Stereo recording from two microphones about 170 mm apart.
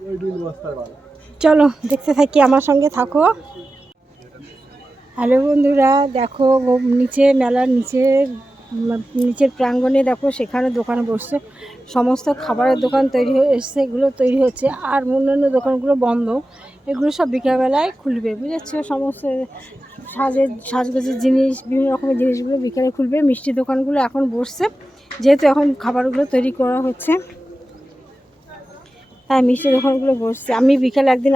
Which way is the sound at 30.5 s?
Centre (ahead or behind).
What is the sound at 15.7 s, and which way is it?
Speech, 10° right (ahead or behind).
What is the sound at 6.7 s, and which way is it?
Speech, 15° right (ahead or behind).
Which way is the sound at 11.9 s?
5° left (ahead or behind).